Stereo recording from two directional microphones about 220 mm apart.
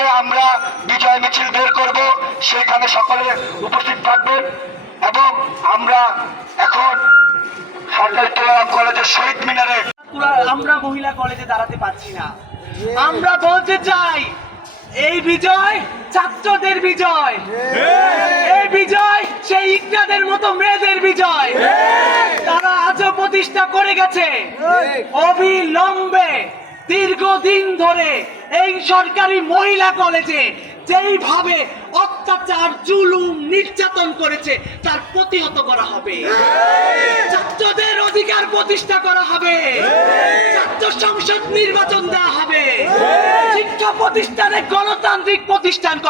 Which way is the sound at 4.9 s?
20° right (ahead or behind).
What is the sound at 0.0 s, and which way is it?
Music, 20° right (ahead or behind).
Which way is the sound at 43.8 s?
15° right (ahead or behind).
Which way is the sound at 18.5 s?
5° right (ahead or behind).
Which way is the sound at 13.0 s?
5° right (ahead or behind).